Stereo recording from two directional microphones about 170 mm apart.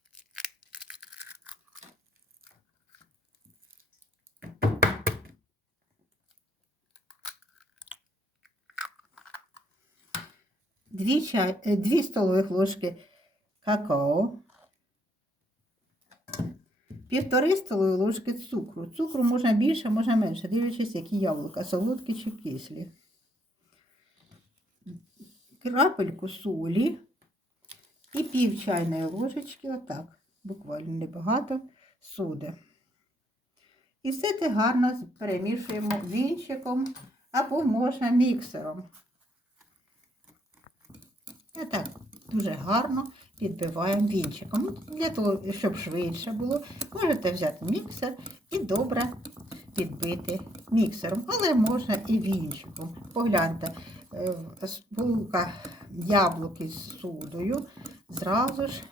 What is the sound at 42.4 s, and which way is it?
Speech, 25° right (ahead or behind).